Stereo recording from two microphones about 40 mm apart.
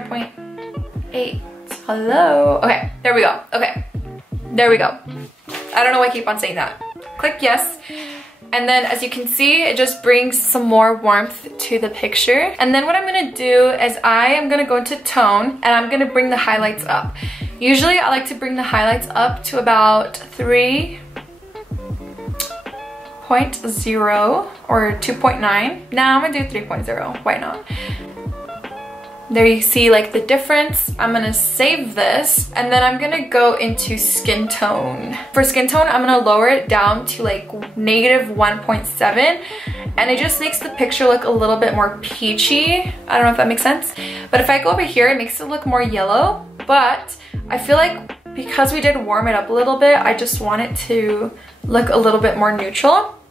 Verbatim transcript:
point eight. Hello. Okay, there we go. Okay, there we go. I don't know why I keep on saying that. Click yes. And then as you can see, it just brings some more warmth to the picture. And then what I'm gonna do is I am gonna go into tone and I'm gonna bring the highlights up. Usually I like to bring the highlights up to about three point zero or two point nine. Now I'm gonna do three point zero, why not? There you see like the difference. I'm gonna save this and then I'm gonna go into skin tone. For skin tone, I'm gonna lower it down to like negative one point seven and it just makes the picture look a little bit more peachy. I don't know if that makes sense. But if I go over here, it makes it look more yellow. But I feel like because we did warm it up a little bit, I just want it to look a little bit more neutral.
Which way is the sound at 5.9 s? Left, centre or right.
Centre.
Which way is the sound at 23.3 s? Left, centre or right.
Centre.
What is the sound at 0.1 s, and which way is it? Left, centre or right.
Music, centre.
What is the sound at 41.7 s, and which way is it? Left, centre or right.
A woman's voice, centre.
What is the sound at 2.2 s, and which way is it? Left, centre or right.
Speech, centre.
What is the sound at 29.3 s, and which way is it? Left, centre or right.
A woman's voice, centre.